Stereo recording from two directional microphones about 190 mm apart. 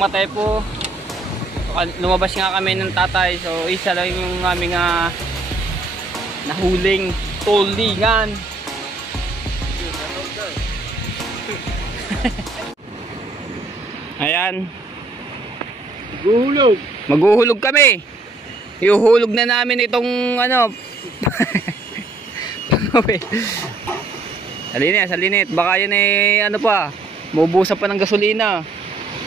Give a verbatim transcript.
Matay po, lumabas nga kami ng tatay, so isa lang yung aming uh, nahuling tulingan. Ayan, maghuhulog maghuhulog kami, iuhulog na namin itong ano. Salinit, salinit, baka yan eh ano pa, mabubusan pa ng gasolina.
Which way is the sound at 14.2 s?
10° left (ahead or behind).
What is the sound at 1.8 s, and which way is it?
Speech, centre (ahead or behind).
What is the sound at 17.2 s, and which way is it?
A man's voice, 15° left (ahead or behind).